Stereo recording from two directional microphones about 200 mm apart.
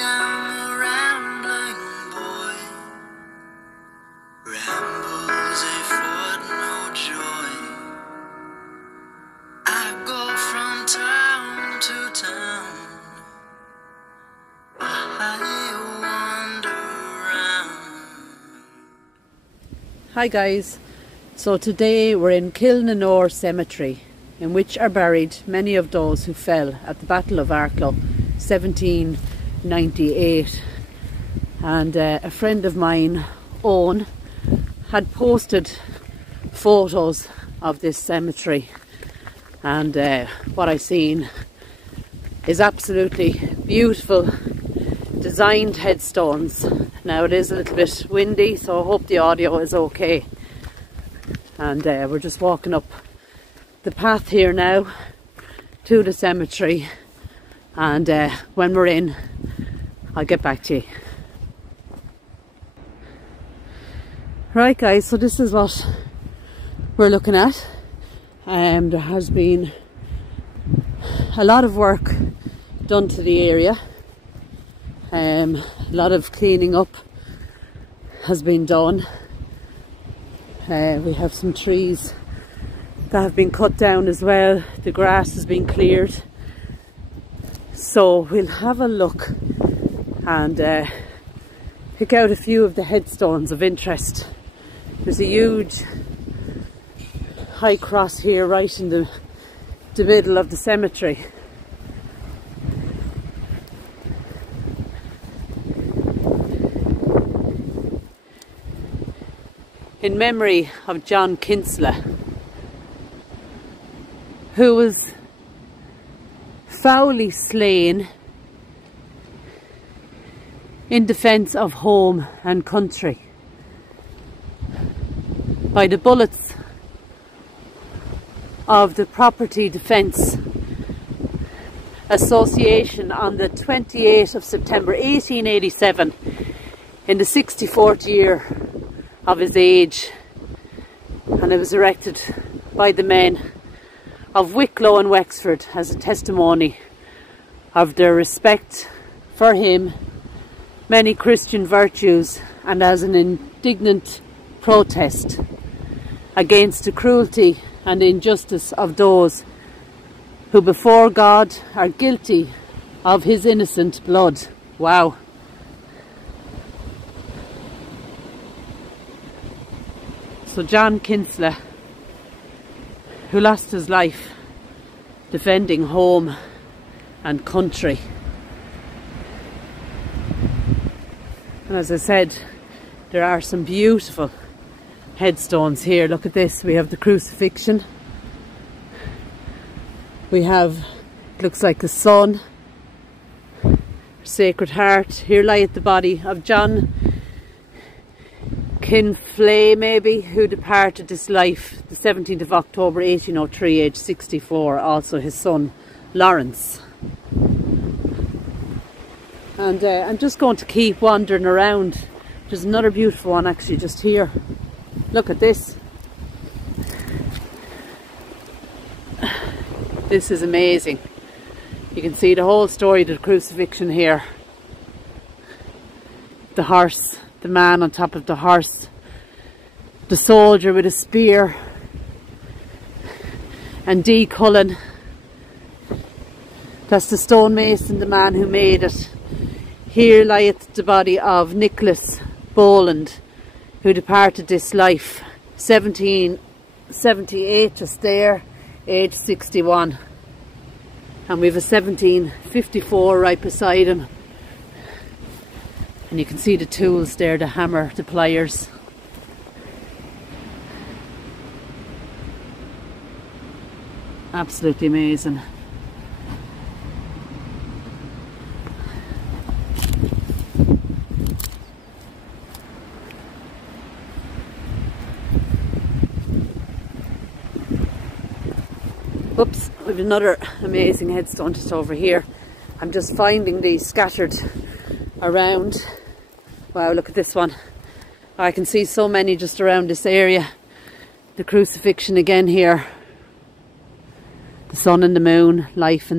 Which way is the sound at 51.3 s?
5° right (ahead or behind).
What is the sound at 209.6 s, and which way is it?
Speech, 25° left (ahead or behind).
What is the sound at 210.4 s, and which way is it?
Speech, 5° left (ahead or behind).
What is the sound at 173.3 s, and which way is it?
Speech, 5° left (ahead or behind).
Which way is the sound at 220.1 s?
Centre (ahead or behind).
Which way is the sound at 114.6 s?
5° left (ahead or behind).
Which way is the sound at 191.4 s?
10° left (ahead or behind).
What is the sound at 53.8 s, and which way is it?
Speech, 5° left (ahead or behind).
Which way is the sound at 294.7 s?
5° left (ahead or behind).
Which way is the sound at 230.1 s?
5° left (ahead or behind).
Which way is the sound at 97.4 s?
20° left (ahead or behind).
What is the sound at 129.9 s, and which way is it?
Speech, centre (ahead or behind).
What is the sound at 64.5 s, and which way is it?
Speech, 10° left (ahead or behind).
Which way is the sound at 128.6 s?
10° left (ahead or behind).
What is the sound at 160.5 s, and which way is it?
Speech, 10° left (ahead or behind).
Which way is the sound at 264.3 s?
Centre (ahead or behind).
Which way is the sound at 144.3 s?
10° left (ahead or behind).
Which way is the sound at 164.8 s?
5° left (ahead or behind).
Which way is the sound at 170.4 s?
5° left (ahead or behind).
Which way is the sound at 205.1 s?
Centre (ahead or behind).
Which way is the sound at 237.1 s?
15° left (ahead or behind).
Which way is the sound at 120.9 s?
Centre (ahead or behind).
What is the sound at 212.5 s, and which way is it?
Speech, centre (ahead or behind).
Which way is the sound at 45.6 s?
5° left (ahead or behind).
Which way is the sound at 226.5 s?
5° left (ahead or behind).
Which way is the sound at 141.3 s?
15° left (ahead or behind).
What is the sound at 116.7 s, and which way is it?
Speech, 15° left (ahead or behind).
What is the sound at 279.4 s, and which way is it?
Speech, 5° left (ahead or behind).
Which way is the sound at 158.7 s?
15° left (ahead or behind).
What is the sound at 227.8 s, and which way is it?
Speech, 5° left (ahead or behind).